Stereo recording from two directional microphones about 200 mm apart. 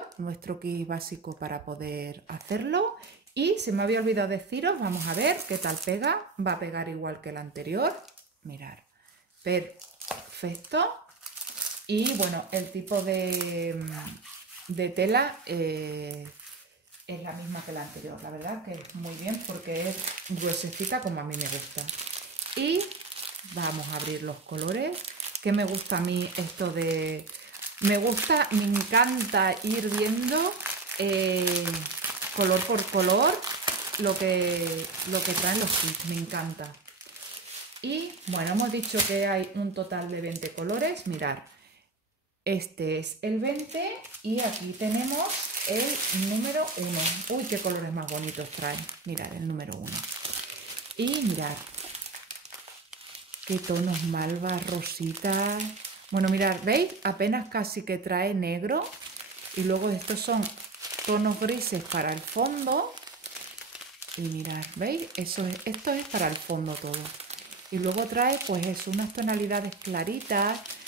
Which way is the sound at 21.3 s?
35° right (ahead or behind).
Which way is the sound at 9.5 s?
55° right (ahead or behind).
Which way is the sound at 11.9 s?
55° right (ahead or behind).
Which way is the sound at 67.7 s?
50° right (ahead or behind).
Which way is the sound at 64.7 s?
50° right (ahead or behind).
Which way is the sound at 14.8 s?
55° right (ahead or behind).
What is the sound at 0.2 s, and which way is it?
Speech, 50° right (ahead or behind).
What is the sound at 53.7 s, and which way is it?
Speech, 50° right (ahead or behind).